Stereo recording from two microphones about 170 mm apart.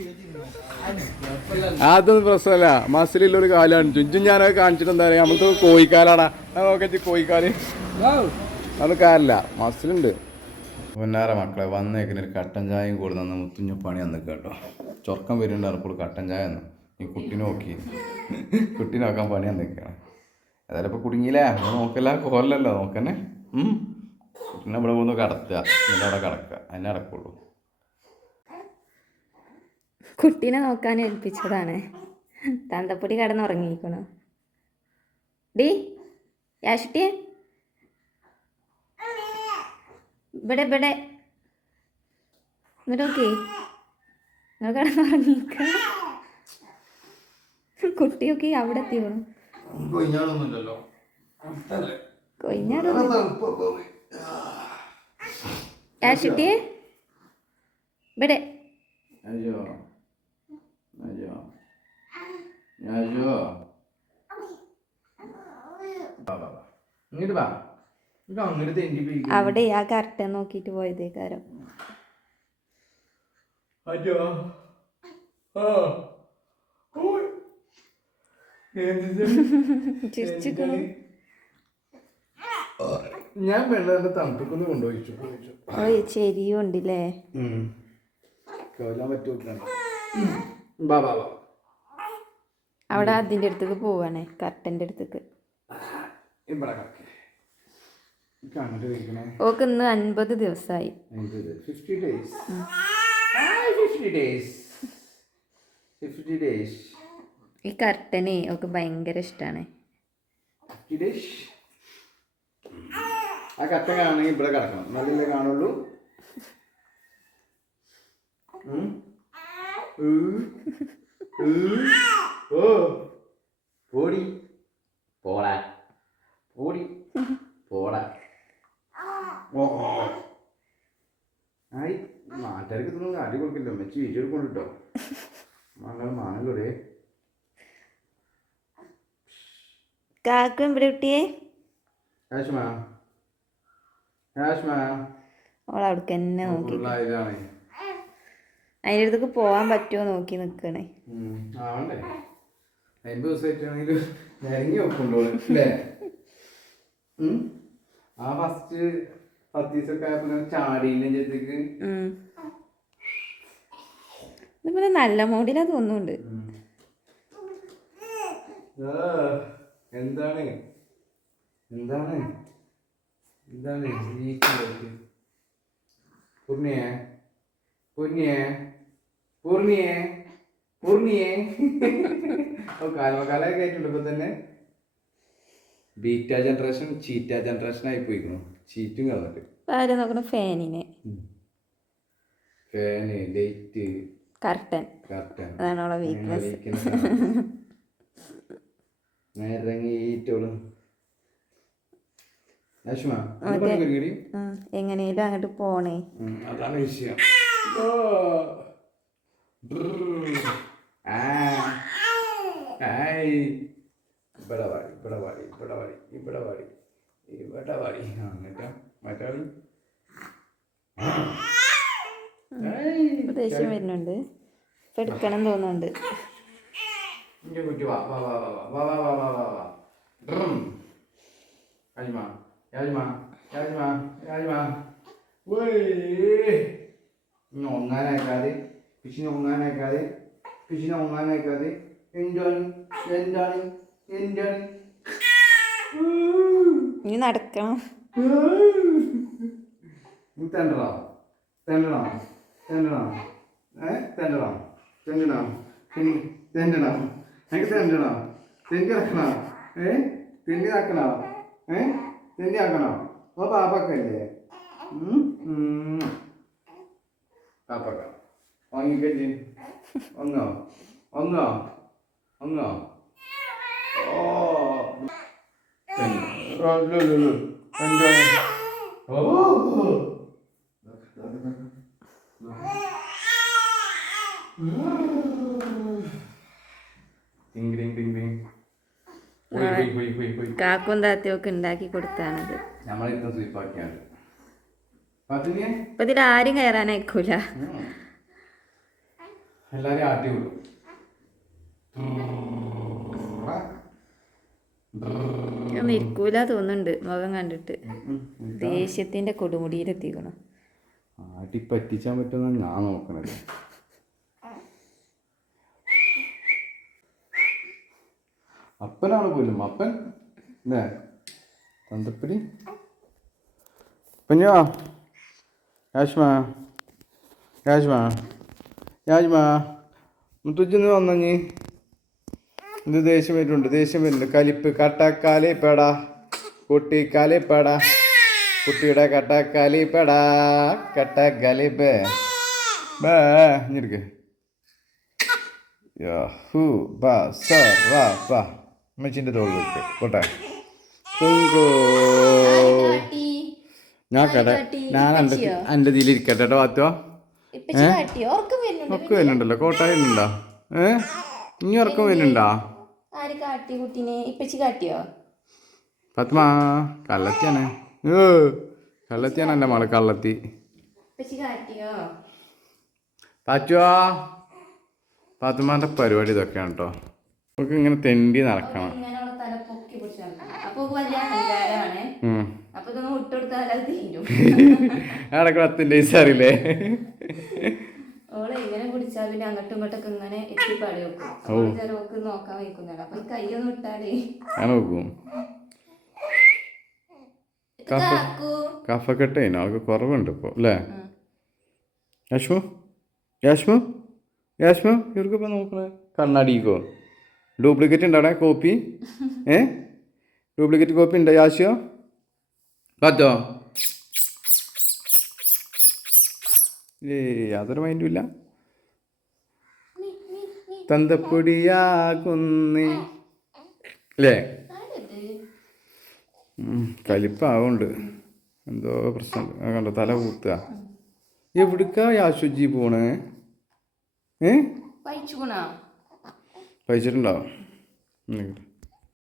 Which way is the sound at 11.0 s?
Centre (ahead or behind).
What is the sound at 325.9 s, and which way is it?
Speech, 10° left (ahead or behind).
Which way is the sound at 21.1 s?
5° left (ahead or behind).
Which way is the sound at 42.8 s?
10° left (ahead or behind).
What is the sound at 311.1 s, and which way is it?
Speech, 35° right (ahead or behind).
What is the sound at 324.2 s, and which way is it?
Speech, 10° left (ahead or behind).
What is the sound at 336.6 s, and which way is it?
Mantra, 20° left (ahead or behind).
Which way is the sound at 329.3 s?
15° left (ahead or behind).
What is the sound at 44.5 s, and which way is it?
A woman's voice, 5° left (ahead or behind).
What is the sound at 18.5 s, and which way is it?
A man's voice, centre (ahead or behind).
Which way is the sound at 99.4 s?
10° left (ahead or behind).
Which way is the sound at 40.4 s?
10° left (ahead or behind).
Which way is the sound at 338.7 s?
20° left (ahead or behind).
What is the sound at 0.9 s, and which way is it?
A man's voice, 30° left (ahead or behind).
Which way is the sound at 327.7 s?
Centre (ahead or behind).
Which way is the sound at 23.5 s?
5° left (ahead or behind).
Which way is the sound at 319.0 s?
30° right (ahead or behind).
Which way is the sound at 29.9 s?
15° left (ahead or behind).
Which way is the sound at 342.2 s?
25° left (ahead or behind).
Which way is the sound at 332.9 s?
15° left (ahead or behind).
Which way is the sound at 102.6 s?
10° left (ahead or behind).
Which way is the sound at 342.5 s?
Centre (ahead or behind).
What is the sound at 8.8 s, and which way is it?
A man's voice, 15° left (ahead or behind).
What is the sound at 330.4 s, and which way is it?
Speech, 5° left (ahead or behind).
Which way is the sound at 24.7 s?
5° left (ahead or behind).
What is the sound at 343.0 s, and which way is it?
Mantra, 20° left (ahead or behind).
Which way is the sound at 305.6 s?
5° left (ahead or behind).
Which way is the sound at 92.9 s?
10° left (ahead or behind).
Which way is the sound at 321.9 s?
25° right (ahead or behind).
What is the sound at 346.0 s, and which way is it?
Speech, 20° left (ahead or behind).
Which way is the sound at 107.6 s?
15° left (ahead or behind).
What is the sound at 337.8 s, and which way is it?
Baby cry, 15° right (ahead or behind).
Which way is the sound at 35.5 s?
10° left (ahead or behind).